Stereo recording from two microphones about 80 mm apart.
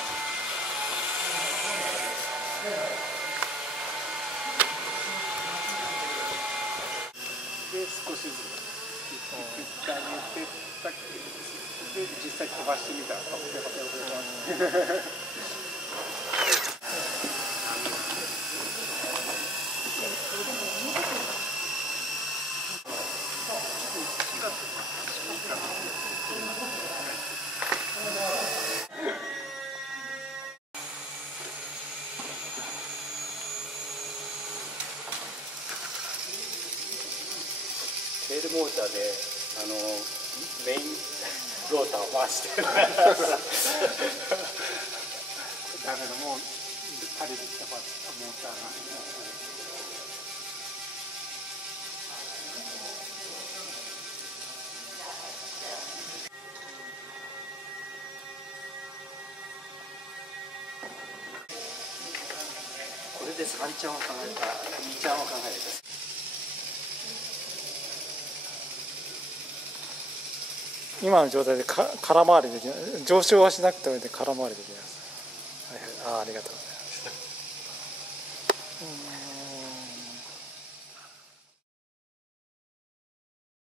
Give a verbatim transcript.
で少しずつ切ってあげて、で実際飛ばしてみたらパクパクパクます。テールモーターであのメインローターを回してるダメだ、もう足りてきたモーターが。これでさんちゃんを考えた、にちゃんを考えた。今の状態でか空回りできない、上昇はしなくてもいいので空回りできます。はいはい、ああ、ありがとうございます。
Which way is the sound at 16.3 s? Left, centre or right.
Centre.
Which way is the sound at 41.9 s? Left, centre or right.
Centre.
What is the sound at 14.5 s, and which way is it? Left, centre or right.
Speech, centre.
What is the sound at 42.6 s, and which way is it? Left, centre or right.
Speech, centre.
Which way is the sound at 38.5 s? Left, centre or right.
Centre.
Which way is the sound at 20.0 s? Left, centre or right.
Centre.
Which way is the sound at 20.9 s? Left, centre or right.
Centre.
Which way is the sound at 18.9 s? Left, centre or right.
Centre.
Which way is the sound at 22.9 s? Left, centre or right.
Centre.